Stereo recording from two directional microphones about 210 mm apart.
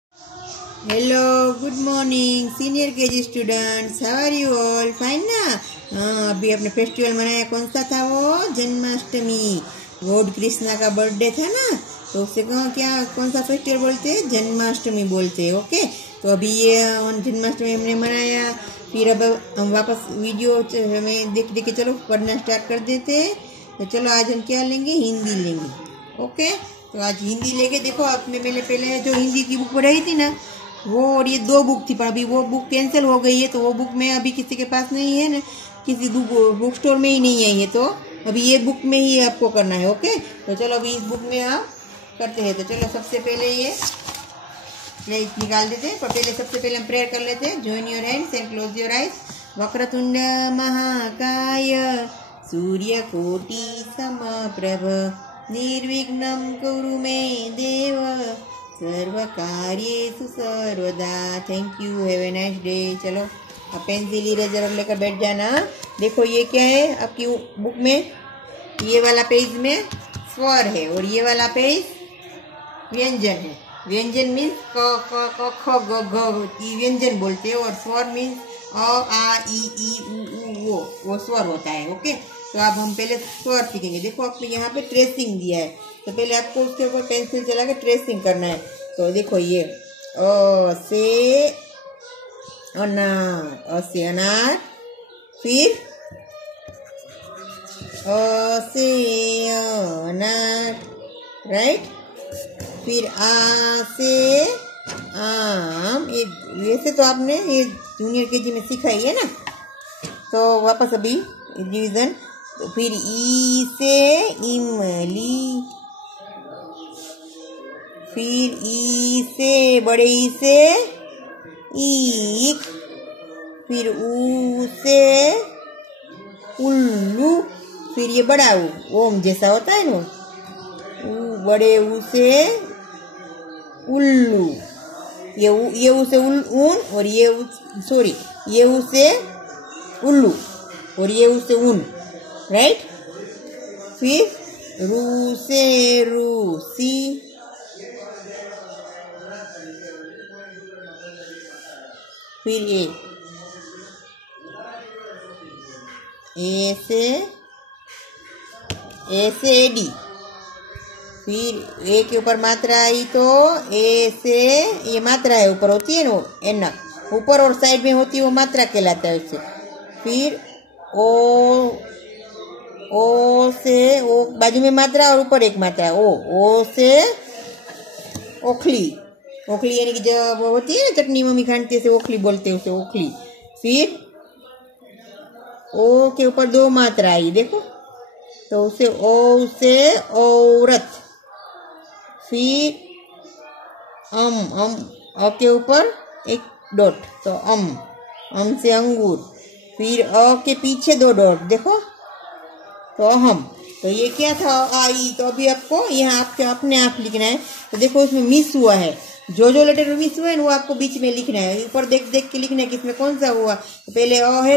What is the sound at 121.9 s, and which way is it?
Speech, 35° left (ahead or behind).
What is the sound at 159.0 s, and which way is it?
Speech, 35° left (ahead or behind).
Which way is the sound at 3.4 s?
40° left (ahead or behind).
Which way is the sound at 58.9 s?
30° left (ahead or behind).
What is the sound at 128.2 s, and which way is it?
Speech, 35° left (ahead or behind).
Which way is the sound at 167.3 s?
35° left (ahead or behind).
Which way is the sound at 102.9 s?
35° left (ahead or behind).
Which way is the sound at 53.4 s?
30° left (ahead or behind).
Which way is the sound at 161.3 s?
35° left (ahead or behind).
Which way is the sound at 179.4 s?
30° left (ahead or behind).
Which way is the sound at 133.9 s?
35° left (ahead or behind).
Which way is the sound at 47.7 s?
40° left (ahead or behind).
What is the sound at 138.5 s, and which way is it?
Speech, 35° left (ahead or behind).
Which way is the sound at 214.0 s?
35° left (ahead or behind).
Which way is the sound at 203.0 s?
40° left (ahead or behind).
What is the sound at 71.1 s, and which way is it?
Speech, 50° left (ahead or behind).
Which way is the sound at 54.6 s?
30° left (ahead or behind).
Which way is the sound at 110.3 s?
35° left (ahead or behind).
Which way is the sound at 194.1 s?
55° left (ahead or behind).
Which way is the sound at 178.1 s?
20° left (ahead or behind).